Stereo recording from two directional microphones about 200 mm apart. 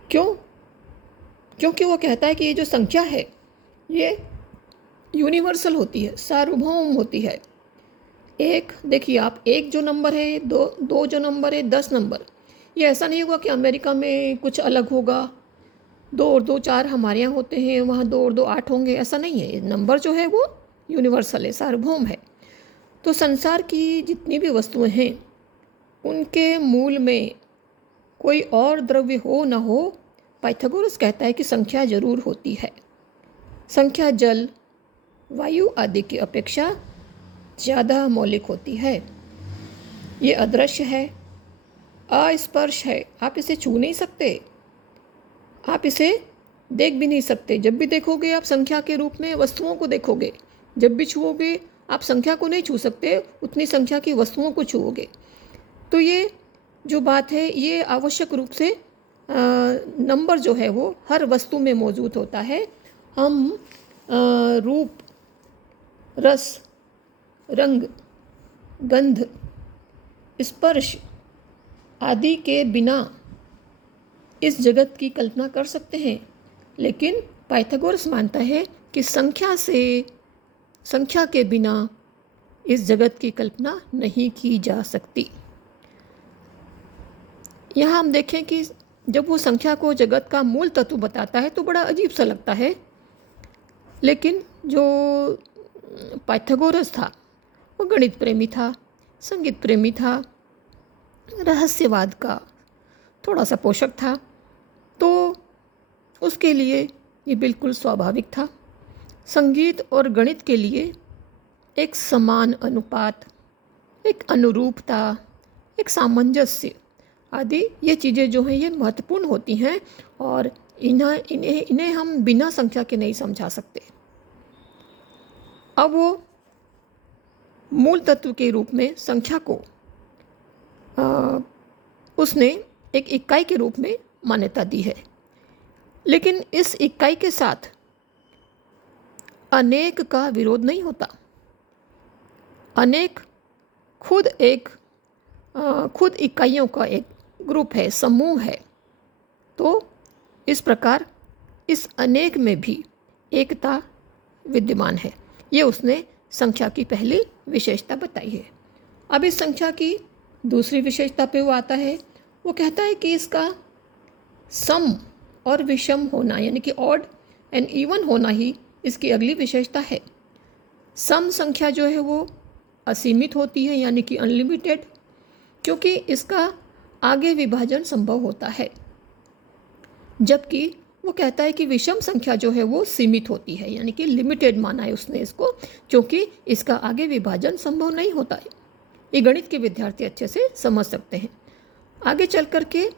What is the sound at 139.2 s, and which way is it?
A woman's voice, 65° right (ahead or behind).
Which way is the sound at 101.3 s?
60° right (ahead or behind).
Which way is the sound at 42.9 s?
50° right (ahead or behind).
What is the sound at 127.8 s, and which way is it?
A woman's voice, 60° right (ahead or behind).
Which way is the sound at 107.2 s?
65° right (ahead or behind).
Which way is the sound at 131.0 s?
60° right (ahead or behind).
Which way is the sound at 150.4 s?
65° right (ahead or behind).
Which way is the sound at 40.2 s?
50° right (ahead or behind).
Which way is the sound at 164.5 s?
50° right (ahead or behind).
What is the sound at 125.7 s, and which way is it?
A woman's voice, 60° right (ahead or behind).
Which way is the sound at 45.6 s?
50° right (ahead or behind).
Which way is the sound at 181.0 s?
55° right (ahead or behind).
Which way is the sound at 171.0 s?
55° right (ahead or behind).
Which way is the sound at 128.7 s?
65° right (ahead or behind).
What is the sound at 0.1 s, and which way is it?
Speech, 45° right (ahead or behind).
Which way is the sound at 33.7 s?
50° right (ahead or behind).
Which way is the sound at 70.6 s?
45° right (ahead or behind).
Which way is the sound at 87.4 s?
65° right (ahead or behind).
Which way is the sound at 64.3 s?
40° right (ahead or behind).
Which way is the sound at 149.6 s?
65° right (ahead or behind).